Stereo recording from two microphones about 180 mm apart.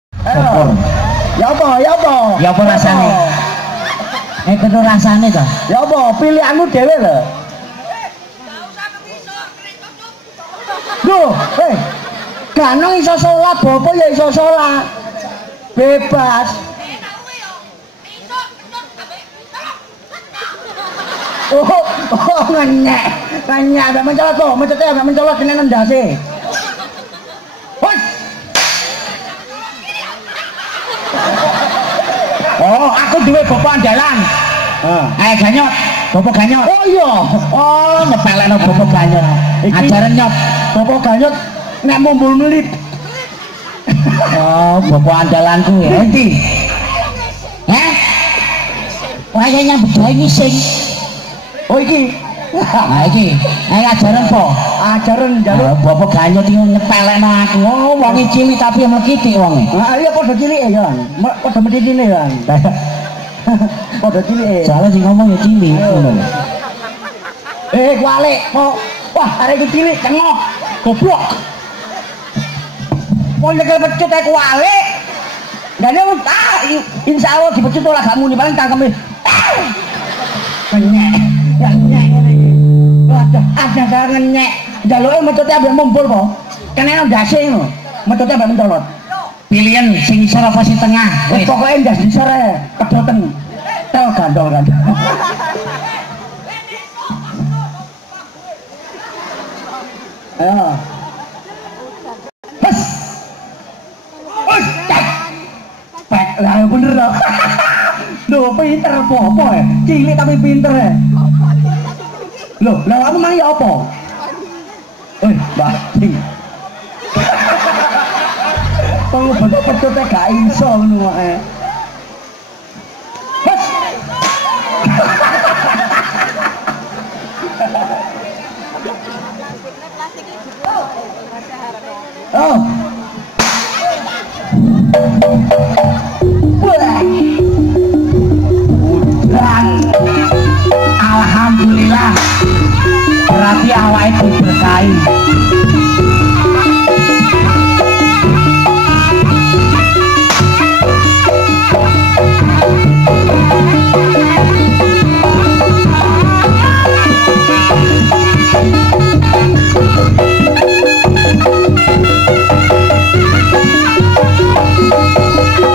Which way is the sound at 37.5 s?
30° left (ahead or behind).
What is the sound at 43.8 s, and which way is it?
A man's voice, 25° left (ahead or behind).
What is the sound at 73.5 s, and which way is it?
A woman's voice, 20° left (ahead or behind).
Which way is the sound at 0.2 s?
25° left (ahead or behind).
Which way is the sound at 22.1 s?
25° left (ahead or behind).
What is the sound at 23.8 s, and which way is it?
A man's voice, 25° left (ahead or behind).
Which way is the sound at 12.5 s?
25° left (ahead or behind).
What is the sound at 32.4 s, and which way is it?
A man's voice, 30° left (ahead or behind).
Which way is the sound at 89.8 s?
20° left (ahead or behind).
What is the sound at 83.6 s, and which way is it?
A woman's voice, 30° left (ahead or behind).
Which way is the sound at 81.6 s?
25° left (ahead or behind).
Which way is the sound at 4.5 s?
25° left (ahead or behind).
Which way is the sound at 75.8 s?
25° left (ahead or behind).